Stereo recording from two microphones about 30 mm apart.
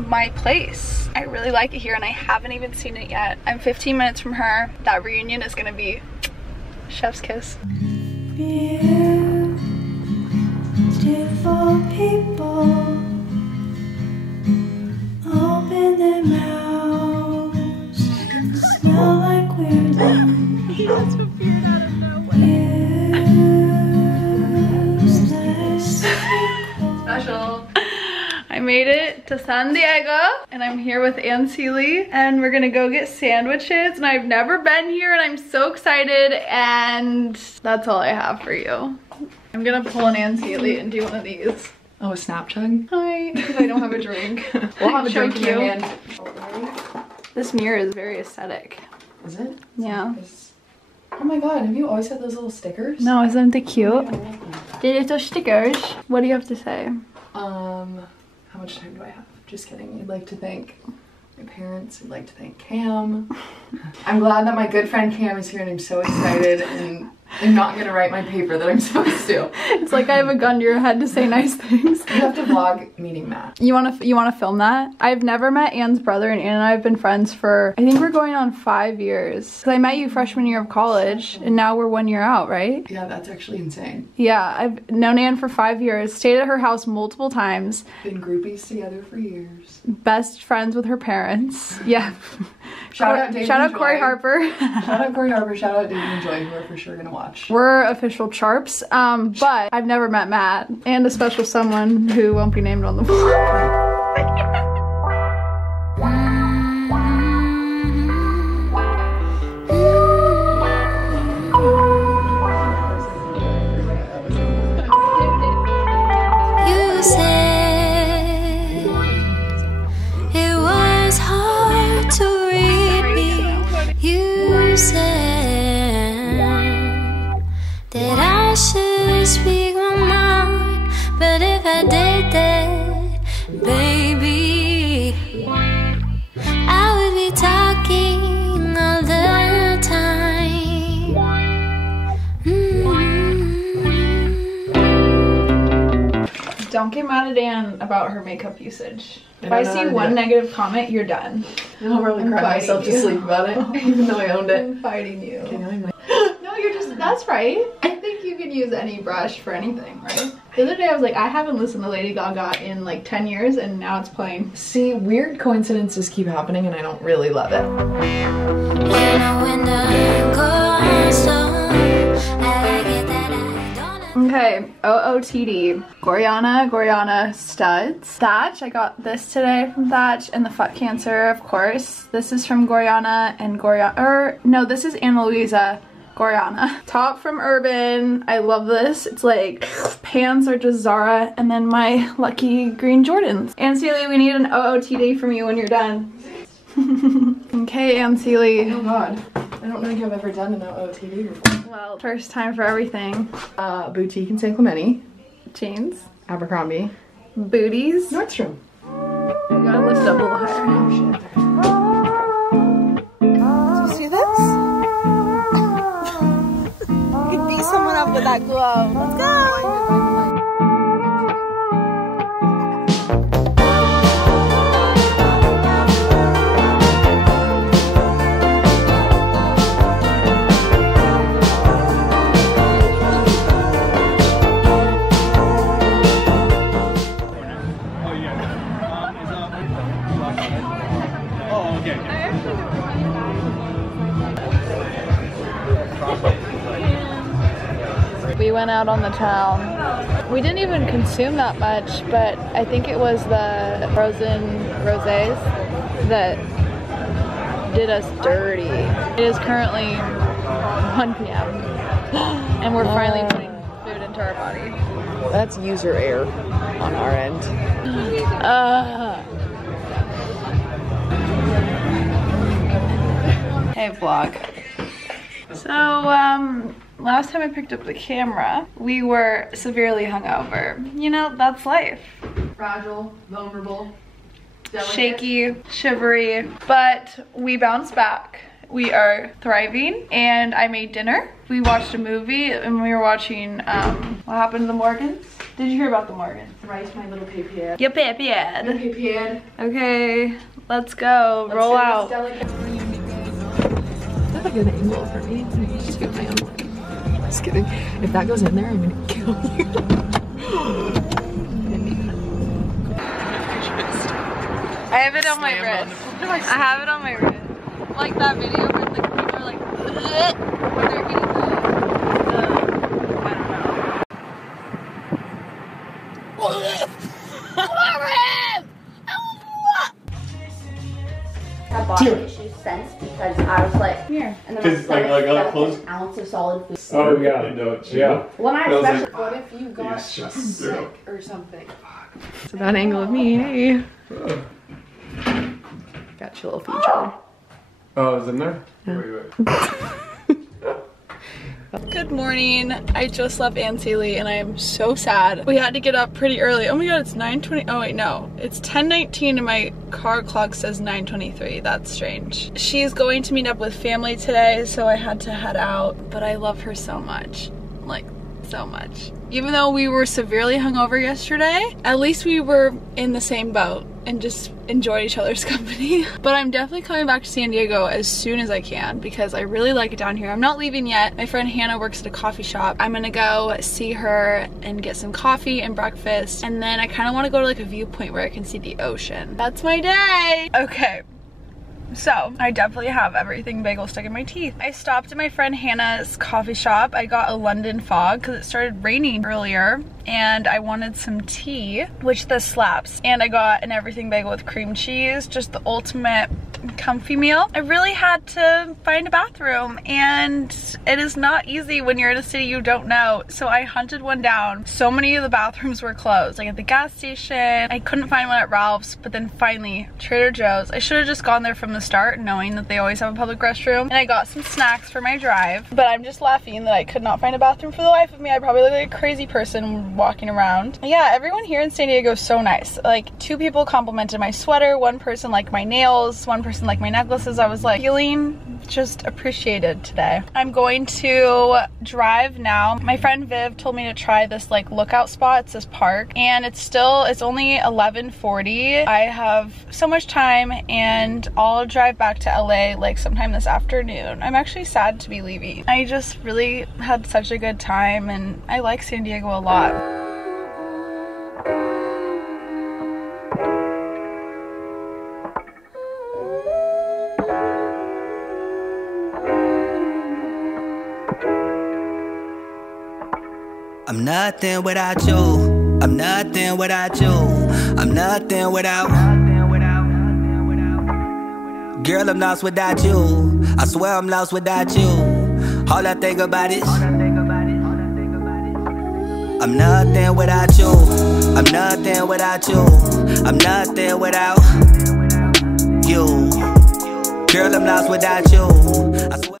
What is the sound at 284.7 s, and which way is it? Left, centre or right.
A woman's voice, centre.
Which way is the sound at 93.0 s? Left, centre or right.
Centre.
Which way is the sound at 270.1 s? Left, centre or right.
Left.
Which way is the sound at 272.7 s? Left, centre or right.
Centre.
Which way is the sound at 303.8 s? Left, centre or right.
Centre.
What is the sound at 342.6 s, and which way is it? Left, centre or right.
Speech, centre.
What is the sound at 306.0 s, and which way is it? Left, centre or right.
A woman's voice, centre.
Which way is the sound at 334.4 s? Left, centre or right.
Centre.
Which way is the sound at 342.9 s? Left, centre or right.
Centre.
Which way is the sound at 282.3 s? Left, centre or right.
Centre.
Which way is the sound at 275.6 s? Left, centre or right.
Centre.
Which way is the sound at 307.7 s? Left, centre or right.
Centre.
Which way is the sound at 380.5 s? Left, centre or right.
Centre.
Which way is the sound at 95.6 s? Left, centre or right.
Centre.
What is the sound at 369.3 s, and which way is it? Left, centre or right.
Speech, centre.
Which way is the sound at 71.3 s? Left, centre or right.
Centre.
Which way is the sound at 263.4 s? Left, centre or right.
Centre.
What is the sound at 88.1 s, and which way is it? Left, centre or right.
Speech, centre.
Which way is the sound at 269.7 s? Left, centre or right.
Centre.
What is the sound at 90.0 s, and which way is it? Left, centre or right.
A woman's voice, centre.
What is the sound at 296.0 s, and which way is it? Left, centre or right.
A woman's voice, centre.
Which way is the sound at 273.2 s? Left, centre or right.
Left.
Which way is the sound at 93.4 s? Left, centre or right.
Centre.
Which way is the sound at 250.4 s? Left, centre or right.
Centre.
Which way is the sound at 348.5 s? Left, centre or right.
Centre.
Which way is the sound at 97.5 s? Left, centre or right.
Centre.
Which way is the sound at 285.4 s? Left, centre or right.
Centre.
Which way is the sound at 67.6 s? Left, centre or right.
Centre.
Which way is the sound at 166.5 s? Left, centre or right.
Centre.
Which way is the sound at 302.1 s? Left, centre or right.
Centre.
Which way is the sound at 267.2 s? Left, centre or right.
Left.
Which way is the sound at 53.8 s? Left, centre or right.
Centre.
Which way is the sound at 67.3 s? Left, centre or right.
Centre.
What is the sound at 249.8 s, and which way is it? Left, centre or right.
Speech, centre.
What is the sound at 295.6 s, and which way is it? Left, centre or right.
Speech, centre.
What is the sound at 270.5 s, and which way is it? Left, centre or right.
Music, centre.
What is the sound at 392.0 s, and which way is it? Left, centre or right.
A woman's voice, centre.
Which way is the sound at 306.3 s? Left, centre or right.
Centre.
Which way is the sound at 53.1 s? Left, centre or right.
Right.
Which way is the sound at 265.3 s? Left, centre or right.
Left.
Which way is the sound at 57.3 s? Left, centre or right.
Centre.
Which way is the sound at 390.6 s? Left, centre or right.
Centre.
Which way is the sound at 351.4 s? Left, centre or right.
Centre.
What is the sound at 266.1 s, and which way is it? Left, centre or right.
A woman's voice, centre.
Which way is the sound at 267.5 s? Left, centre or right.
Centre.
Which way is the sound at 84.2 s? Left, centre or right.
Right.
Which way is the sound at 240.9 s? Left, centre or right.
Centre.